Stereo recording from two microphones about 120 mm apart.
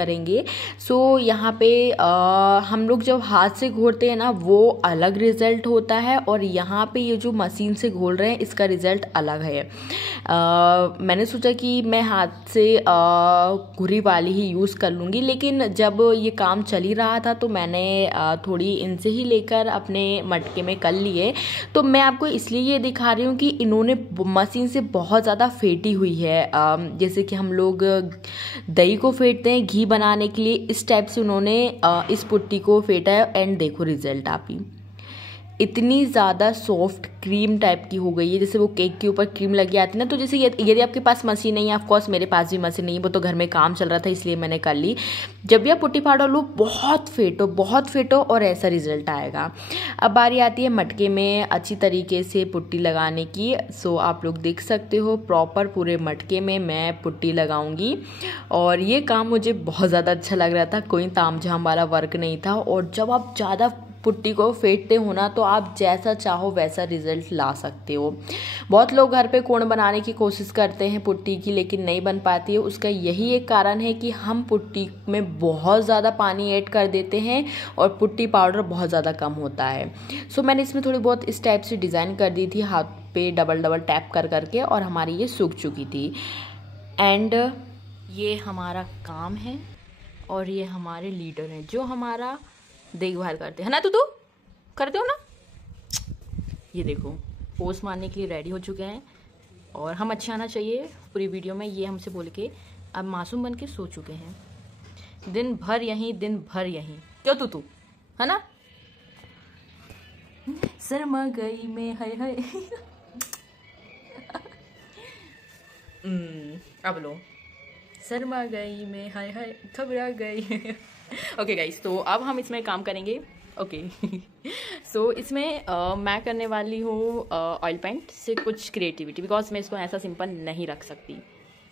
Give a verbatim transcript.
करेंगे। सो so, यहाँ पे आ, हम लोग जब हाथ से घोलते हैं ना वो अलग रिज़ल्ट होता है, और यहाँ पे ये जो मशीन से घोल रहे हैं इसका रिज़ल्ट अलग है। आ, मैंने सोचा कि मैं हाथ से घुरी वाली ही यूज़ कर लूँगी, लेकिन जब ये काम चल ही रहा था तो मैंने आ, थोड़ी इनसे ही लेकर अपने मटके में कर लिए। तो मैं आपको इसलिए ये दिखा रही हूँ कि इन्होंने मशीन से बहुत ज़्यादा फेंटी हुई है। आ, जैसे कि हम लोग दही को फेंटते हैं घी बनाने के लिए, इस टाइप से उन्होंने इस पुट्टी को फेंटा है। एंड देखो रिजल्ट आप ही, इतनी ज़्यादा सॉफ्ट क्रीम टाइप की हो गई है, जैसे वो केक के ऊपर क्रीम लगी आती है ना। तो जैसे यदि आपके पास मशीन नहीं है, ऑफकोर्स मेरे पास भी मशीन नहीं है, वो तो घर में काम चल रहा था इसलिए मैंने कर ली। जब भी आप पुट्टी पाउडर लो बहुत फेंटो बहुत फेंटो और ऐसा रिजल्ट आएगा। अब बारी आती है मटके में अच्छी तरीके से पुट्टी लगाने की। सो आप लोग देख सकते हो प्रॉपर पूरे मटके में मैं पुट्टी लगाऊंगी, और ये काम मुझे बहुत ज़्यादा अच्छा लग रहा था, कोई ताम झाम वाला वर्क नहीं था। और जब आप ज़्यादा पुट्टी को फेंटते हो ना तो आप जैसा चाहो वैसा रिज़ल्ट ला सकते हो। बहुत लोग घर पे कोण बनाने की कोशिश करते हैं पुट्टी की, लेकिन नहीं बन पाती है। उसका यही एक कारण है कि हम पुट्टी में बहुत ज़्यादा पानी ऐड कर देते हैं और पुट्टी पाउडर बहुत ज़्यादा कम होता है। सो मैंने इसमें थोड़ी बहुत इस टाइप से डिज़ाइन कर दी थी हाथ पे डबल डबल टैप कर करके, और हमारी ये सूख चुकी थी। एंड ये हमारा काम है, और ये हमारे लीडर हैं जो हमारा देखभाल करते हैं ना। तो तू करते हो ना, ये देखो पोस्ट मारने के लिए रेडी हो चुके हैं, और हम अच्छे आना चाहिए पूरी वीडियो में, ये हमसे बोल के अब मासूम बन के सो चुके हैं। दिन भर यहीं दिन भर यहीं, क्यों तू तू है ना। शर्मा गई मैं, हाय हाय। अब लो, शर्मा गई मैं, हाय हाय घबरा गई। ओके गाइस, तो अब हम इसमें काम करेंगे। ओके सो so, इसमें uh, मैं करने वाली हूँ ऑयल पेंट से कुछ क्रिएटिविटी, बिकॉज मैं इसको ऐसा सिंपल नहीं रख सकती।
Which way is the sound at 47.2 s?
35° right (ahead or behind).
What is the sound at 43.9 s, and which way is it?
Speech, 40° right (ahead or behind).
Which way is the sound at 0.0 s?
30° right (ahead or behind).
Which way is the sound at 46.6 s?
50° right (ahead or behind).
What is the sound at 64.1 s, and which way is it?
A woman's voice, 30° right (ahead or behind).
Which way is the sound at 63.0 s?
45° right (ahead or behind).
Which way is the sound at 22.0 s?
35° right (ahead or behind).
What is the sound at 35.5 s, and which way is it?
A woman's voice, 30° right (ahead or behind).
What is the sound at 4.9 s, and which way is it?
A woman's voice, 45° right (ahead or behind).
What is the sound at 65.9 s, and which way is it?
A woman's voice, 30° right (ahead or behind).